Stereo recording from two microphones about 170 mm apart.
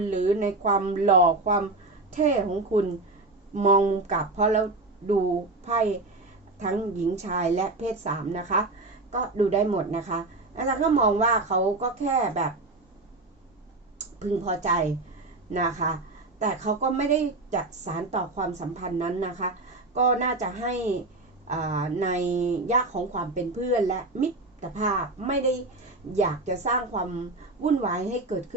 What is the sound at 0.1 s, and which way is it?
Speech, 45° right (ahead or behind).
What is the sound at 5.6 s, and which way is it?
A woman's voice, 40° right (ahead or behind).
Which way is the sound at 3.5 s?
45° right (ahead or behind).